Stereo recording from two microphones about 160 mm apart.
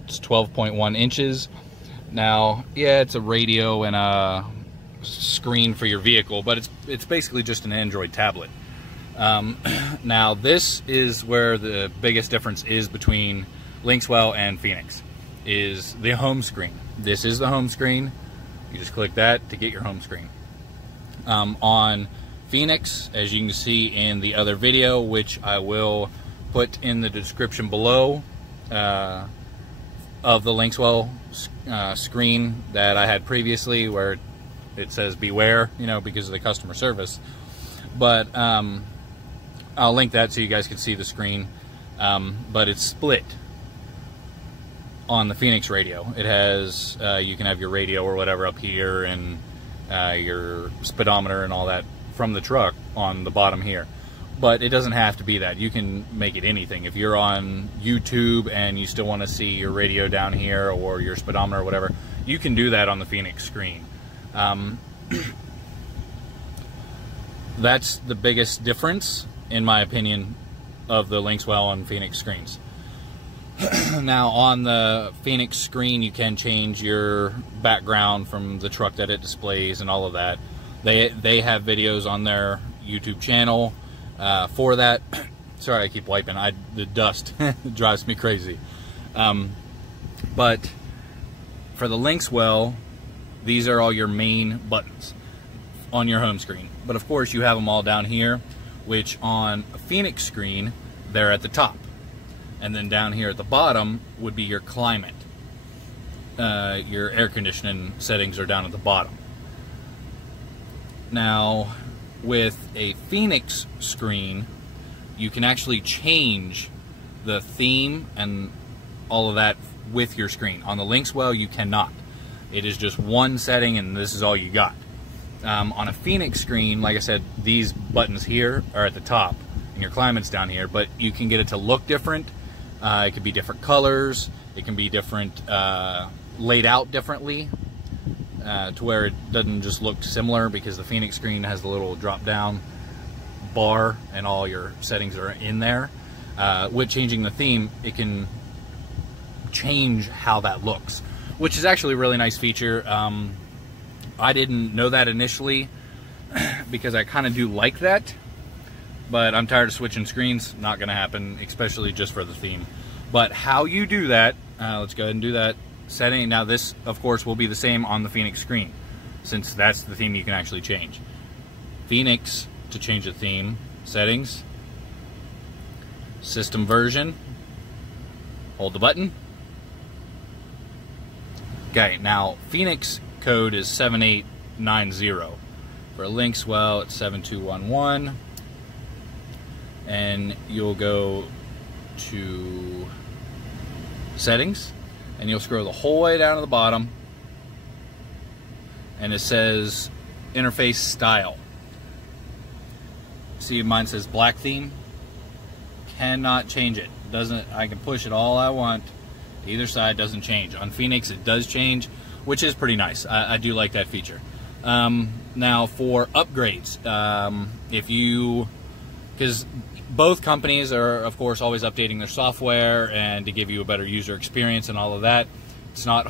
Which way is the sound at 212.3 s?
20° left (ahead or behind).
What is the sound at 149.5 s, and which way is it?
Speech, 20° right (ahead or behind).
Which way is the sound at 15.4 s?
Centre (ahead or behind).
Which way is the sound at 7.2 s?
20° left (ahead or behind).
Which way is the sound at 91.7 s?
10° left (ahead or behind).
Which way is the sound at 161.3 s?
20° left (ahead or behind).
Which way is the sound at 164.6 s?
35° left (ahead or behind).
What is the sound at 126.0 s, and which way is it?
Speech, 15° right (ahead or behind).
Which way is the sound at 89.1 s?
40° right (ahead or behind).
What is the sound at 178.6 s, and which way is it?
Speech, 25° left (ahead or behind).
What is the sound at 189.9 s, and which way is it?
Speech, 25° left (ahead or behind).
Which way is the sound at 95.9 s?
35° left (ahead or behind).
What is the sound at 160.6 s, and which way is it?
Speech, 10° left (ahead or behind).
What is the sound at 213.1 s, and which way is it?
Speech, 35° left (ahead or behind).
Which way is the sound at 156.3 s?
5° right (ahead or behind).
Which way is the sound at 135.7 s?
30° right (ahead or behind).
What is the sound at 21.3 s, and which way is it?
Speech, 30° right (ahead or behind).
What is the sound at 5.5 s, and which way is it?
Speech, 5° left (ahead or behind).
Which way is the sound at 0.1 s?
5° left (ahead or behind).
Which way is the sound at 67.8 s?
30° right (ahead or behind).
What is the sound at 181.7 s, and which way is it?
Speech, 20° left (ahead or behind).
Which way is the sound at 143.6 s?
15° right (ahead or behind).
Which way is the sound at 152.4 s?
30° left (ahead or behind).